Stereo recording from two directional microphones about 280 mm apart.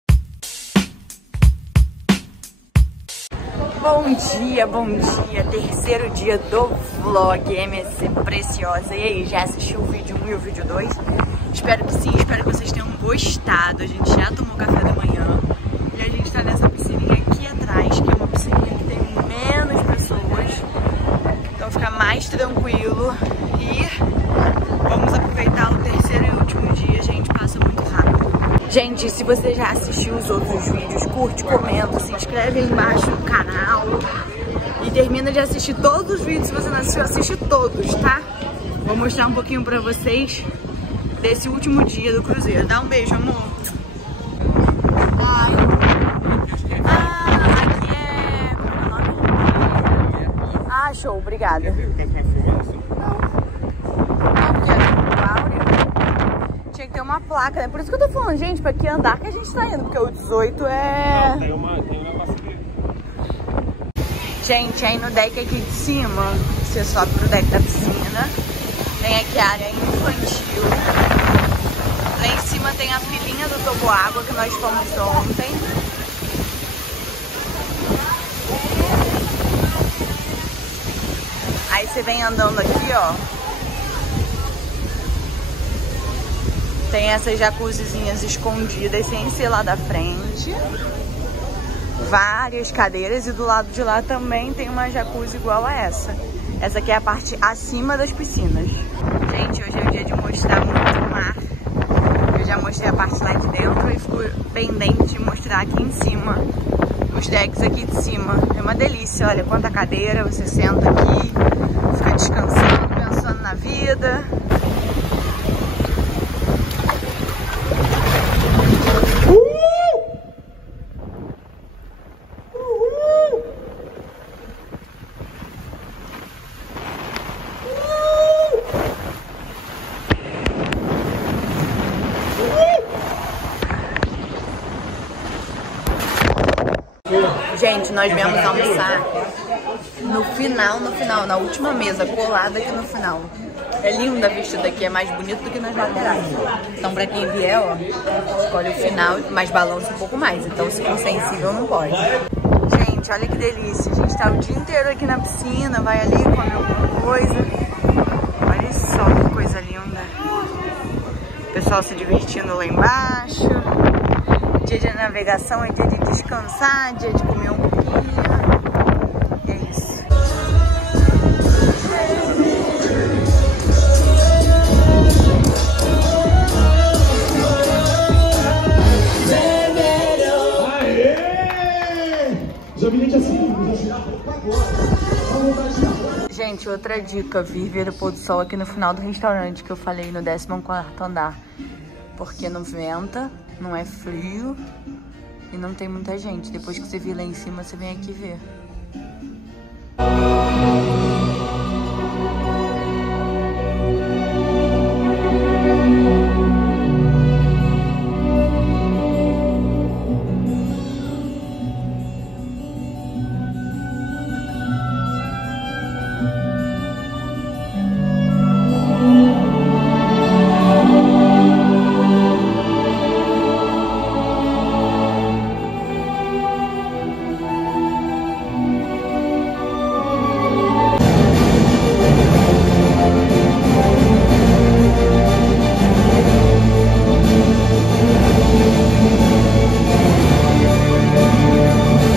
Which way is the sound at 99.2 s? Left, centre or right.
Centre.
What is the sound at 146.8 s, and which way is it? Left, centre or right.
A woman's voice, centre.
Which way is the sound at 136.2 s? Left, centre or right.
Centre.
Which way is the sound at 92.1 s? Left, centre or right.
Centre.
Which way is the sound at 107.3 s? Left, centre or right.
Centre.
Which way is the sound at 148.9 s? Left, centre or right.
Centre.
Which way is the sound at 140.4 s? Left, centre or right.
Centre.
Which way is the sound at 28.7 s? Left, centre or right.
Centre.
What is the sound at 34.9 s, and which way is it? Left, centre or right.
Speech, centre.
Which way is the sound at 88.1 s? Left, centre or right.
Centre.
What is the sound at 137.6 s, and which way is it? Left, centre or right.
A woman's voice, centre.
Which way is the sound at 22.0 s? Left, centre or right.
Centre.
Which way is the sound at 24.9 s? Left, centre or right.
Centre.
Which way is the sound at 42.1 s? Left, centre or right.
Left.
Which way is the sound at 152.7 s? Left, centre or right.
Centre.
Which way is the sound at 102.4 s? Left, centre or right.
Centre.